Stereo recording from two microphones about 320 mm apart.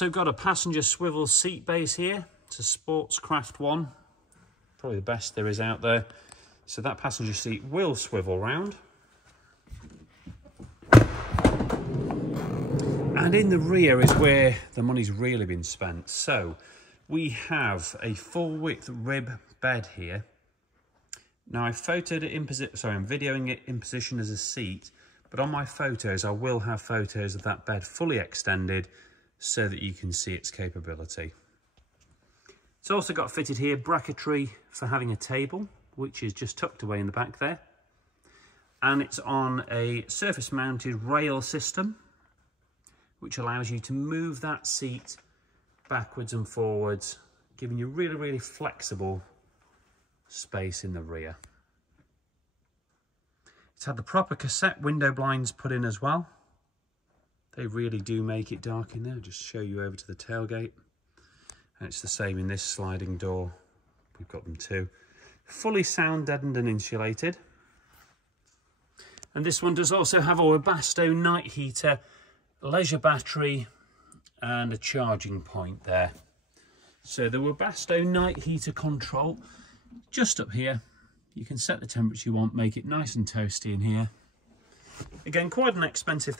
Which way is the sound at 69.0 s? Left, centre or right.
Centre.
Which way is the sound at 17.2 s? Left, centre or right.
Right.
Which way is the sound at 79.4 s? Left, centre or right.
Centre.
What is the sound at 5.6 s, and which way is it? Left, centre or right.
Speech, centre.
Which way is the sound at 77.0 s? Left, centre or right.
Centre.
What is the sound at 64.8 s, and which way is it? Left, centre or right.
Speech, centre.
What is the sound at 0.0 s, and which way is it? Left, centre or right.
Speech, centre.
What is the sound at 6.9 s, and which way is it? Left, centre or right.
Speech, centre.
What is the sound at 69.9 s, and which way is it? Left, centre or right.
Speech, centre.